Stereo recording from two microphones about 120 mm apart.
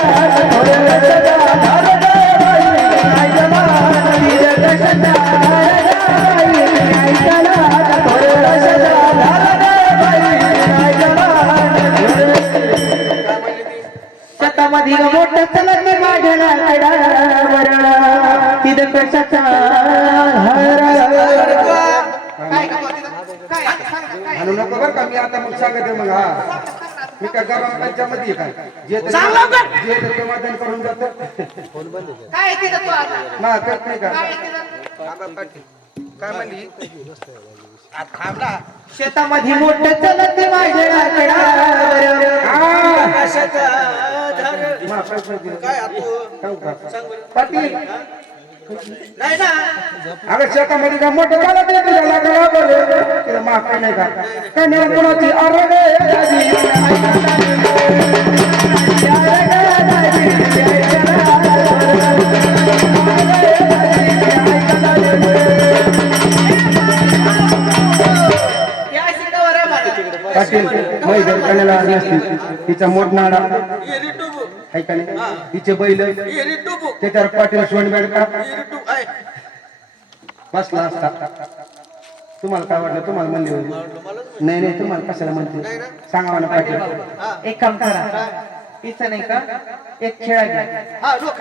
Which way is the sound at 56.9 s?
5° left (ahead or behind).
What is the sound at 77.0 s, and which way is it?
A man's voice, 35° right (ahead or behind).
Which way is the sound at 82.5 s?
30° right (ahead or behind).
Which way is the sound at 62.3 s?
5° left (ahead or behind).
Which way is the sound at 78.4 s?
Centre (ahead or behind).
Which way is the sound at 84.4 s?
35° right (ahead or behind).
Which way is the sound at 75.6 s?
30° right (ahead or behind).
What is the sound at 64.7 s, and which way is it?
Music, 35° right (ahead or behind).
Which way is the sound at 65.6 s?
Centre (ahead or behind).